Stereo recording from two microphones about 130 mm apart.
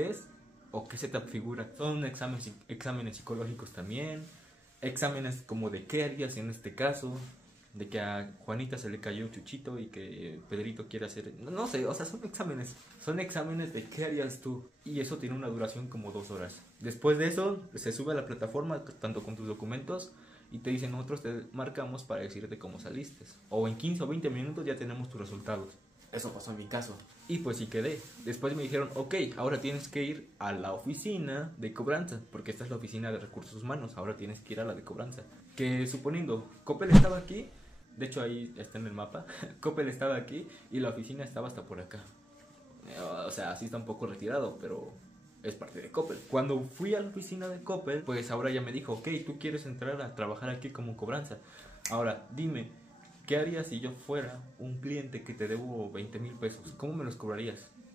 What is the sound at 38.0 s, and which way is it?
Speech, 15° right (ahead or behind).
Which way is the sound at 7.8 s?
5° right (ahead or behind).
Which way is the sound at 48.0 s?
Centre (ahead or behind).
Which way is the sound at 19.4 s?
10° right (ahead or behind).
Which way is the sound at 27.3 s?
5° right (ahead or behind).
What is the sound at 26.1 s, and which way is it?
Speech, 25° right (ahead or behind).